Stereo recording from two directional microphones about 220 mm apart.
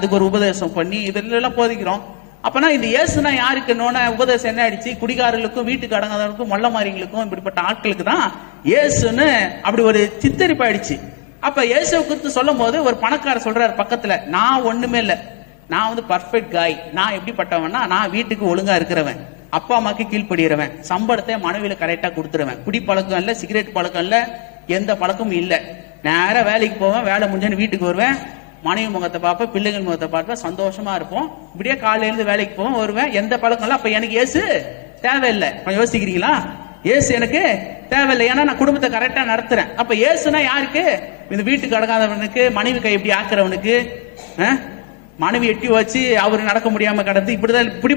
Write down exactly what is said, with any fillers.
அதுக்கு ஒரு உபதேசம் பண்ணி இதெல்லாம் போதிக்கிறோம். அப்பனா இந்த இயேசுனா யாருக்குன்னு உபதேசம் என்ன ஆயிடுச்சு? குடிகாரர்களுக்கும் வீட்டுக்கு அடங்காதவர்களுக்கும் மொள்ள மாறிங்களுக்கும் இப்படிப்பட்ட ஆட்களுக்கு தான் இயேசுன்னு அப்படி ஒரு சித்தரிப்பாயிடுச்சு. அப்ப இயேசுவை குறித்து சொல்லும் போது ஒரு பணக்காரர் சொல்றாரு பக்கத்துல, நான் ஒண்ணுமே இல்லை, நான் வந்து பர்ஃபெக்ட் காய், நான் எப்படிப்பட்டவன்னா நான் வீட்டுக்கு ஒழுங்கா இருக்கிறவன், அப்பா அம்மாக்கு கீழ்படுகிறவன், சம்பளத்தை மனைவியில கரெக்டா கொடுத்துருவேன், குடி பழக்கம் இல்ல, சிகரெட் பழக்கம் இல்ல, எந்த பழக்கமும் இல்ல, நேரம் வேலைக்கு போவேன், வேலை முடிஞ்சு வீட்டுக்கு வருவேன், மனைவி முகத்தை பார்ப்பேன், பிள்ளைகள் முகத்தை பார்ப்பேன், சந்தோஷமா இருப்போம், இப்படியே காலையில இருந்து வேலைக்கு போவேன் வருவேன், எந்த பழக்கம் இல்ல. அப்ப எனக்கு இயேசு தேவையில்லை. யோசிக்கிறீங்களா? இயேசு எனக்கு தேவையில்லை, ஏன்னா நான் குடும்பத்தை கரெக்டா நடத்துறேன். அப்ப இயேசுனா யாருக்கு? இந்த வீட்டுக்கு அடங்காதவனுக்கு, மனைவி கை இப்படி ஆக்குறவனுக்கு, மனைவி எட்டி வச்சு அவரு நடக்க முடியாம கடந்து இப்படிதான் இப்படி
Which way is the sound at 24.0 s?
15° left (ahead or behind).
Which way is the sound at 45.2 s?
20° left (ahead or behind).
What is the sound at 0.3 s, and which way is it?
A man's voice, 15° left (ahead or behind).